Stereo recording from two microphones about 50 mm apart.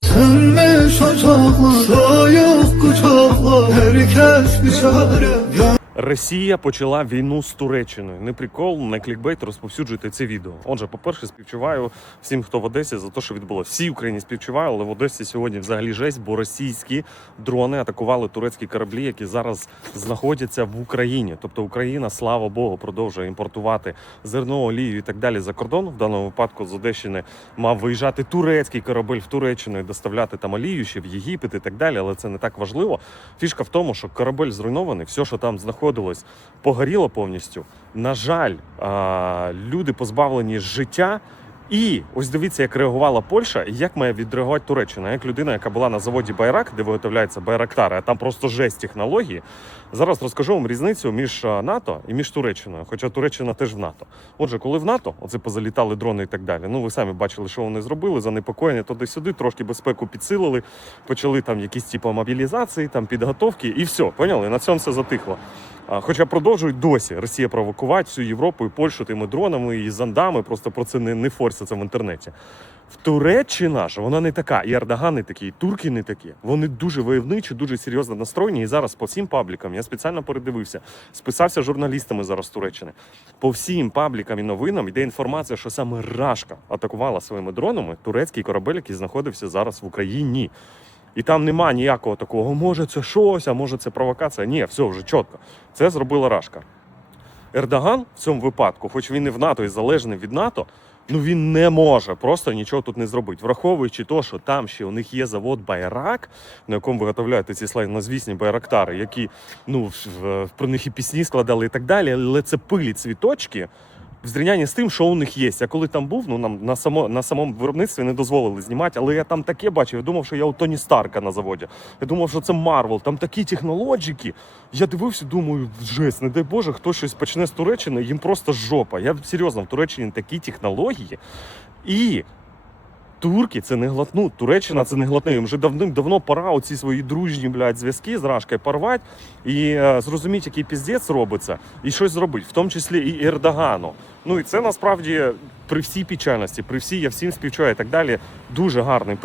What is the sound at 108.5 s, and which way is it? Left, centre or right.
Speech, left.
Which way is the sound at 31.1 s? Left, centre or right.
Left.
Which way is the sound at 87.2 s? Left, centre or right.
Left.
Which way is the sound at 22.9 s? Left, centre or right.
Left.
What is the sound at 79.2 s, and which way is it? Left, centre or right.
Speech, left.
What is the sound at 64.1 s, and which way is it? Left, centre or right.
Speech, left.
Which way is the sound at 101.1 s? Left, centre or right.
Left.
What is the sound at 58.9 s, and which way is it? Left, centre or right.
Speech, left.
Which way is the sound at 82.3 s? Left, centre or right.
Left.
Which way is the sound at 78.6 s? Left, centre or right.
Left.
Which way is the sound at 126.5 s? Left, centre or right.
Left.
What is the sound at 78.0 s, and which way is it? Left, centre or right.
Speech, left.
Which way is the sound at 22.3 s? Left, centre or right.
Left.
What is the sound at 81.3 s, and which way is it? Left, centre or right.
Speech, left.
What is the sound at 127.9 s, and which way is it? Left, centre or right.
Speech, left.